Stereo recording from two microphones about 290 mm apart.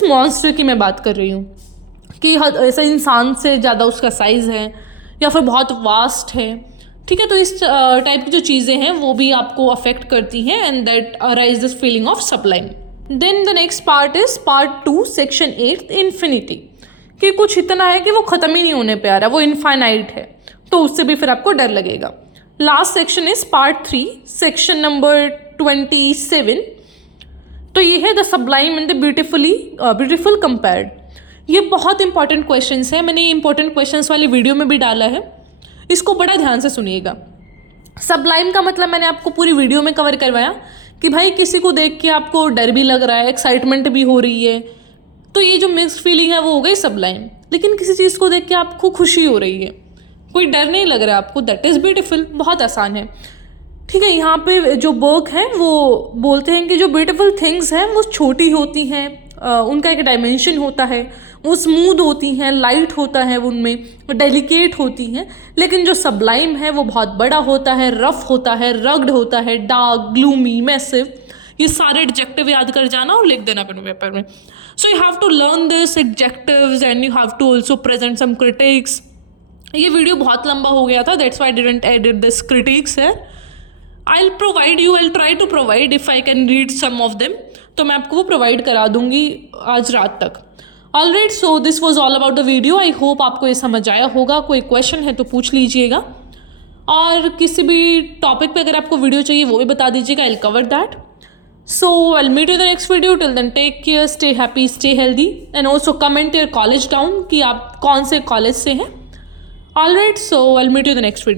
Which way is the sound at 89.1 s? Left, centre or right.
Centre.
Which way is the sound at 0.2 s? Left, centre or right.
Centre.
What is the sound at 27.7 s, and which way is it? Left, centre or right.
A woman's voice, centre.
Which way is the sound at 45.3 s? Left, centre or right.
Centre.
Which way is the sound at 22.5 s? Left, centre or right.
Centre.